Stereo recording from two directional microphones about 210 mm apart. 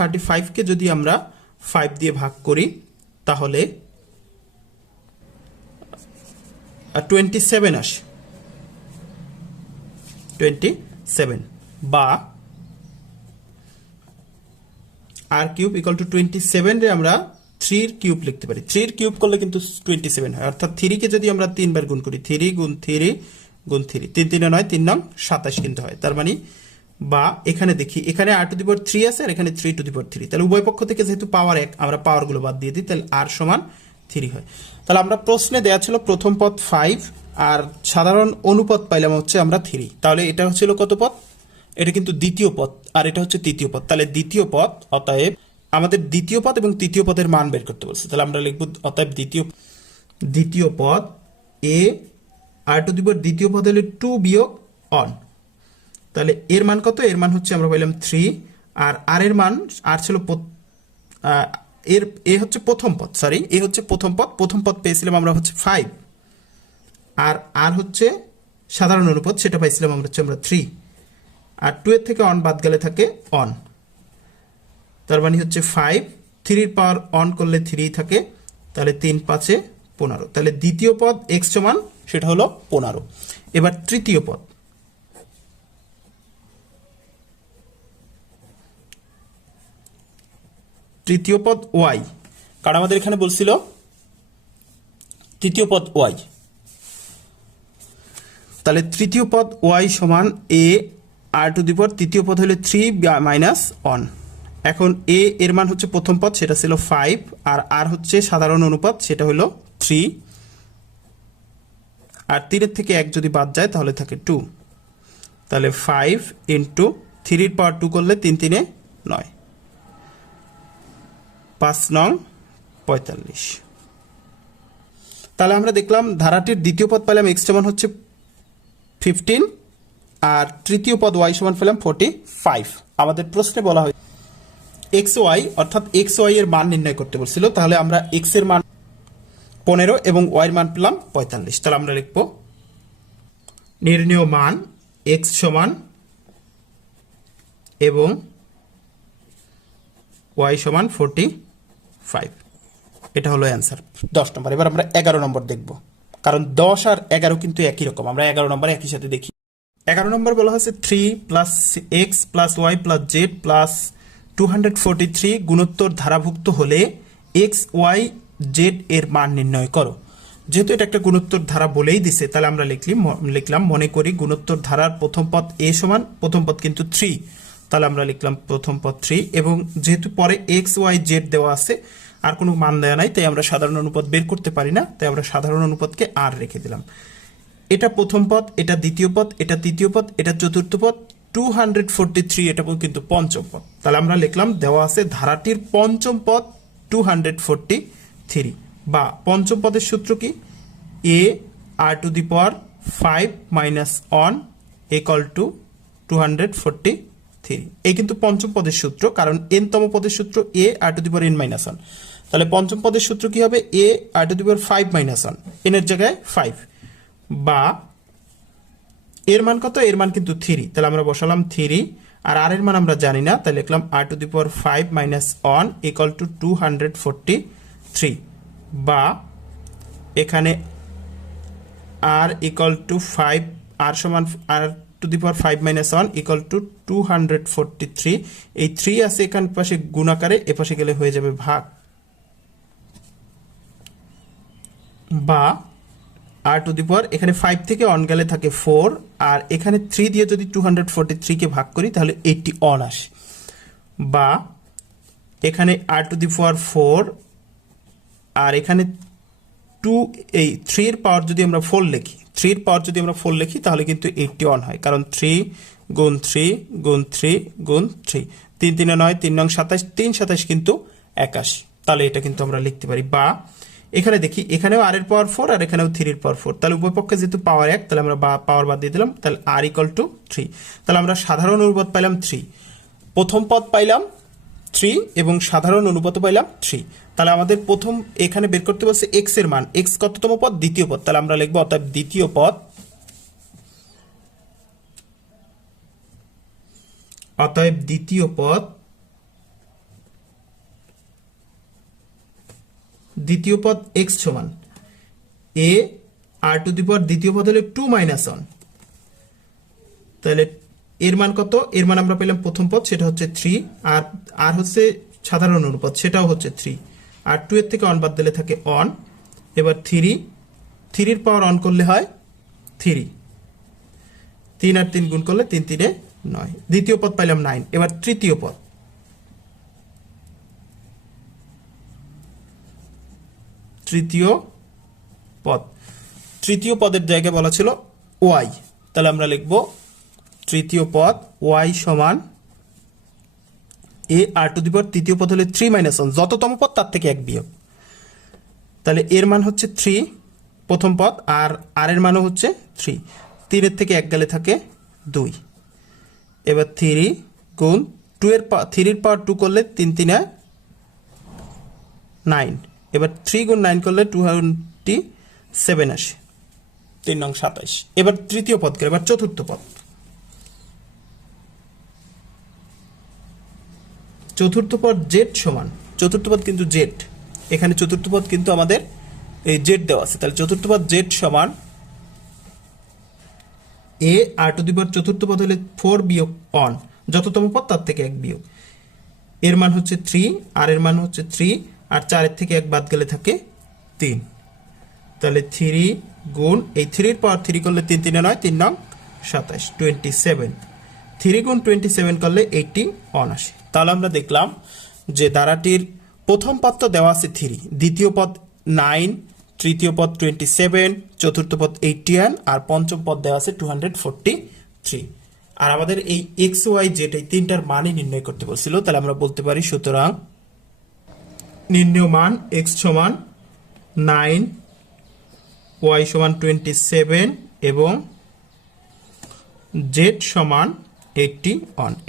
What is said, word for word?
Thirty ফাইভকে যদি আমরা five দিয়ে ভাগ করি তাহলে টোয়েন্টি সেভেন আসে, টোয়েন্টি সেভেন, বা আর cube equal to twenty seven রে আমরা থ্রির কিউব লিখতে পারি। থ্রির কিউব করলে কিন্তু টোয়েন্টি সেভেন হয়, অর্থাৎ থ্রিকে যদি আমরা তিনবার গুণ করি, থ্রি গুণ থ্রি গুণ থ্রি, তিন তিনে নয়, তিন নং সাতাশ কিন্তু হয়। তার মানে বা এখানে দেখি এখানে আর টু দি পাওয়ার থ্রি আছে আর এখানে three to the power three, তাহলে উভয় পক্ষ থেকে যেহেতু পাওয়ার এক আমরা পাওয়ার গুলো বাদ দিয়ে দিই, তাহলে আর সমান থ্রি হয়। তাহলে আমরা প্রশ্নে দেওয়া ছিল প্রথম পদ ফাইভ আর সাধারণ অনুপদ পাইলাম হচ্ছে আমরা থ্রি, তাহলে এটা হচ্ছিল কত পদ? এটা কিন্তু দ্বিতীয় পদ আর এটা হচ্ছে তৃতীয় পদ, তাহলে দ্বিতীয় পদ, অতএব আমাদের দ্বিতীয় পদ এবং তৃতীয় পদের মান বের করতে বলছে। তাহলে আমরা লিখব অতএব দ্বিতীয় দ্বিতীয় পদ এ আর টু দি পাওয়ার দ্বিতীয় পদ হলে টু বিয়োগ অন, তাহলে এর মান কত? এর মান হচ্ছে আমরা পাইলাম থ্রি, আর আর এর মান আর ছিল এর এ হচ্ছে প্রথম পদ, সরি এ হচ্ছে প্রথম পদ, প্রথম পদ পেয়েছিলাম আমরা হচ্ছে ফাইভ, আর আর হচ্ছে সাধারণ অনুপদ সেটা পাইছিলাম আমরা হচ্ছে আমরা থ্রি, আর টু এর থেকে অন বাদ গেলে থাকে অন, তার মানে হচ্ছে ফাইভ, থ্রির পাওয়ার অন করলে থ্রি থাকে, তাহলে তিন পাঁচে পনেরো, তাহলে দ্বিতীয় পদ এক্স সমান সেটা হলো পনেরো। এবার তৃতীয় পদ, তৃতীয় পদ ওয়াই, কারণ আমাদের এখানে বলছিল তৃতীয় পদ ওয়াই, তাহলে তৃতীয় পদ ওয়াই সমান এ আর টু দি পাওয়ার তৃতীয় পদ হলে থ্রি মাইনাস অন। এখন এ এর মান হচ্ছে প্রথম পদ সেটা ছিল ফাইভ, আর আর হচ্ছে সাধারণ অনুপাত সেটা হলো থ্রি, আর তিনের থেকে এক যদি বাদ যায় তাহলে থাকে টু, তাহলে ফাইভ ইন্টু থ্রির পাওয়ার টু করলে তিন তিনে নয়, পাঁচ নং পঁয়তাল্লিশ। তাহলে আমরা দেখলাম ধারাটির দ্বিতীয় পদ পেলাম এক্স সমান হচ্ছে ফিফটিন, আর তৃতীয় পদ ওয়াই সমান পেলাম ফোর্টি ফাইভ। আমাদের প্রশ্নে বলা হয় এক্স ওয়াই অর্থাৎ এক্স ওয়াই এর মান নির্ণয় করতে বলছিল, তাহলে আমরা এক্স এর মান পনেরো এবং ওয়াই এর মান পেলাম পঁয়তাল্লিশ, তাহলে আমরা লিখব নির্ণেয় মান এক্স সমান এবং ওয়াই সমান ফোর্টি ফাইভ, এটা হলো অ্যান্সার দশ নম্বর। এবার আমরা এগারো নম্বর দেখব, কারণ দশ আর এগারো কিন্তু একই রকম, আমরা এগারো নম্বর একই সাথে দেখি। এগারো নম্বর বলা হয়েছে three plus x plus Y plus Z plus two hundred forty three গুণোত্তর ধারাভুক্ত হলে এক্স ওয়াই জেড এর মান নির্ণয় করো। যেহেতু এটা একটা গুণোত্তর ধারা বলেই দিছে, তাহলে আমরা লিখলি লিখলাম মনে করি গুণোত্তর ধারার প্রথম পদ এ সমান প্রথম পদ কিন্তু থ্রি, তাহলে আমরা লিখলাম প্রথম পদ থ্রি, এবং যেহেতু পরে এক্স ওয়াই জেড দেওয়া আছে আর কোনো মান দেওয়া নাই, তাই আমরা সাধারণ অনুপাত বের করতে পারি না, তাই আমরা সাধারণ অনুপাতকে আর রেখে দিলাম। এটা প্রথম পদ, এটা দ্বিতীয় পদ, এটা তৃতীয় পদ, এটা চতুর্থ পদ, টু হান্ড্রেড ফোরটি থ্রি এটা কিন্তু পঞ্চম পদ, তাহলে আমরা লিখলাম দেওয়া আছে ধারাটির পঞ্চম পদ টু হান্ড্রেড ফোরটি থ্রি, বা পঞ্চম পদের সূত্র কি? এ আর to the power five minus on equal to two hundred forty three, এই কিন্তু পঞ্চম পদের সূত্র, কারণ এন তম পদের সূত্র এ আর to the power N minus one, তাহলে পঞ্চম পদের সূত্র কি হবে? এ আর to the power five minus one, N এর জায়গায় ফাইভ, বা এর মান কত? এর মান কিন্তু থ্রি, তাহলে আমরা বসালাম থ্রি। আর আর এর মান আমরা জানি না, তাহলে লিখলাম আর to the power five minus one equal to two hundred forty three, বা এখানে আর ইকুয়াল টু ফাইভ, আর সমান আর to the power five minus one equal to two hundred forty three. এই থ্রি আছে এখান পাশে গুণাকারে, এ পাশে গেলে হয়ে যাবে ভাগ, বা আর টু দি পাওয়ার এখানে ফাইভ থেকে ওয়ান গেলে থাকে ফোর, আর এখানে থ্রি দিয়ে যদি টু হান্ড্রেড ফোরটি থ্রি কে ভাগ করি তাহলে এইটটি ওয়ান আসে, বা এখানে আর টু দি পাওয়ার ফোর, আর এখানে টু এই থ্রির পাওয়ার যদি আমরা ফোর লিখি, থ্রির পাওয়ার যদি আমরা ফোর লিখি তাহলে কিন্তু এইটটি ওয়ান হয়, কারণ থ্রি গুণ থ্রি গুণ থ্রি গুণ থ্রি, তিন তিনে নয়, তিন নং সাতাশ, তিন সাতাশ কিন্তু একাশি, তাহলে এটা কিন্তু আমরা লিখতে পারি। বা এখানে দেখি, এখানেও আর এর পাওয়ার ফোর আর এখানেও থ্রির পাওয়ার ফোর, তাহলে উভয় পক্ষে যেহেতু পাওয়ার এক, তাহলে আমরা পাওয়ার বাদ দিয়ে দিলাম, তাহলে আর ইকুয়াল টু থ্রি। তাহলে আমরা সাধারণ অনুপাত পাইলাম থ্রি, প্রথম পদ পাইলাম থ্রি এবং সাধারণ অনুপাত পাইলাম থ্রি। তাহলে আমাদের প্রথম এখানে বের করতে বলছে এক্স এর মান, এক্স কততম পদ? দ্বিতীয় পদ, তাহলে আমরা লিখবো অর্থাৎ দ্বিতীয় পদ, অতএব দ্বিতীয় পদ, দ্বিতীয় পদ এক্স সমান এ আর টু দি পাওয়ার দ্বিতীয় পদ হলে টু মাইনাস ওয়ান, তাহলে এর মান কত? এর মান আমরা পেলাম প্রথম পদ, সেটা হচ্ছে থ্রি, আর আর হচ্ছে সাধারণ অনুপাত, সেটাও হচ্ছে থ্রি, আর টু এর থেকে ওয়ান বাদ দিলে থাকে ওয়ান, এবার থ্রি, থ্রির পাওয়ার অন করলে হয় থ্রি, তিন আর তিন গুণ করলে তিন তিনে নয়, দ্বিতীয় পদ পাইলাম নাইন। এবার তৃতীয় পদ, তৃতীয় পদ, তৃতীয় পদের জায়গায় বলা ছিল ওয়াই, তাহলে আমরা লিখবো তৃতীয় পদ ওয়াই সমান এ আর টু দি পাওয়ার তৃতীয় পদ হলে থ্রি মাইনাস ওয়ান, যততম পদ তার থেকে এক বিয়োগ, তাহলে এর মান হচ্ছে থ্রি প্রথম পদ, আর আর এর মানও হচ্ছে থ্রি, তিনের থেকে এক গেলে থাকে দুই, এবার থ্রি গুণ টু এর থ্রির পাওয়ার টু করলে তিন তিনে নাইন, এবার থ্রি গুণ নাইন করলে টু টোয়েন্টি সেভেন আসে, তিন নং সাতাইশ। এবার তৃতীয় পদ করে, এবার চতুর্থ পদ, চতুর্থ পদ জেড সমান, চতুর্থ পদ কিন্তু জেড, এখানে চতুর্থ পদ কিন্তু আমাদের এই জেড দেওয়া আছে, তাহলে চতুর্থ পদ জেড সমান এ আর টু দি পাওয়ার চতুর্থ পদ হলে ফোর বিয়োগ ওয়ান, যততম পদ তার থেকে এক বিয়োগ, এর মান হচ্ছে থ্রি, আর এর মান হচ্ছে থ্রি, আর চারের থেকে এক বাদ গেলে থাকে তিন, তাহলে থ্রি গুণ এই থ্রির পাওয়ার থ্রি করলে তিন তিনে নয়, তিন নং সাতাশ, টোয়েন্টি সেভেন, থ্রি গুণ টোয়েন্টি সেভেন করলে এইটটি ওয়ান আসে। তাহলে আমরা দেখলাম যে ধারাটির প্রথম পদ তো দেওয়া আছে থ্রি, দ্বিতীয় পদ নাইন, তৃতীয় পদ টোয়েন্টি সেভেন, চতুর্থ পদ এইটটি ওয়ান, আর পঞ্চম পদ দেওয়া আছে টু হান্ড্রেড ফোরটি থ্রি। আর আমাদের এই এক্স ওয়াই জেড এই তিনটার মানই নির্ণয় করতে বলছিল, তাহলে আমরা বলতে পারি সুতরাং নির্ণয় মান এক্স সমান নাইন, ওয়াই সমান টোয়েন্টি সেভেন এবং জেড সমান এইটটি ওয়ান।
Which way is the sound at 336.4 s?
30° right (ahead or behind).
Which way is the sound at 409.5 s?
30° right (ahead or behind).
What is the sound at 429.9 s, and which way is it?
Speech, 40° right (ahead or behind).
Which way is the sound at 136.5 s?
30° right (ahead or behind).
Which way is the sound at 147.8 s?
40° right (ahead or behind).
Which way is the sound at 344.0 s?
35° right (ahead or behind).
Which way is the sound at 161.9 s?
45° right (ahead or behind).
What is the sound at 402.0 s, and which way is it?
Speech, 40° right (ahead or behind).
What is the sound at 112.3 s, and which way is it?
Speech, 40° right (ahead or behind).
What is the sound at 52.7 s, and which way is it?
A man's voice, 55° right (ahead or behind).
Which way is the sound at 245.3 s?
40° right (ahead or behind).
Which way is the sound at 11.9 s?
30° right (ahead or behind).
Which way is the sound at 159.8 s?
40° right (ahead or behind).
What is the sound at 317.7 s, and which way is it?
Speech, 40° right (ahead or behind).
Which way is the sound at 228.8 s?
35° right (ahead or behind).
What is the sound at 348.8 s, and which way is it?
Speech, 35° right (ahead or behind).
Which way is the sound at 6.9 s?
35° right (ahead or behind).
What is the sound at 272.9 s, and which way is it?
Speech, 35° right (ahead or behind).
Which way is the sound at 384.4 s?
45° right (ahead or behind).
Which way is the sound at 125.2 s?
35° right (ahead or behind).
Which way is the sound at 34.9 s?
20° right (ahead or behind).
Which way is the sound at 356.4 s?
35° right (ahead or behind).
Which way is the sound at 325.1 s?
40° right (ahead or behind).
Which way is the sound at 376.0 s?
40° right (ahead or behind).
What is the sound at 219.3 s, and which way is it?
Speech, 35° right (ahead or behind).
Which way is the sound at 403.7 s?
40° right (ahead or behind).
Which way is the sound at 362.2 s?
35° right (ahead or behind).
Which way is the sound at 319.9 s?
40° right (ahead or behind).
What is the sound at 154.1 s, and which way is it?
A man's voice, 25° right (ahead or behind).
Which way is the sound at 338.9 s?
35° right (ahead or behind).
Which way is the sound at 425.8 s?
40° right (ahead or behind).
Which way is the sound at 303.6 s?
40° right (ahead or behind).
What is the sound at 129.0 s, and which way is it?
Speech, 35° right (ahead or behind).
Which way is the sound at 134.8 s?
35° right (ahead or behind).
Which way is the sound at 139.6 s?
35° right (ahead or behind).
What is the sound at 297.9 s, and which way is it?
Speech, 45° right (ahead or behind).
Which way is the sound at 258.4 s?
35° right (ahead or behind).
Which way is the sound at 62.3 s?
55° right (ahead or behind).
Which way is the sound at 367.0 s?
25° right (ahead or behind).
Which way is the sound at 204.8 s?
40° right (ahead or behind).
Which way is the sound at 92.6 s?
30° right (ahead or behind).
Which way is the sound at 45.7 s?
40° right (ahead or behind).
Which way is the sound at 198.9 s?
40° right (ahead or behind).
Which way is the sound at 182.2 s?
50° right (ahead or behind).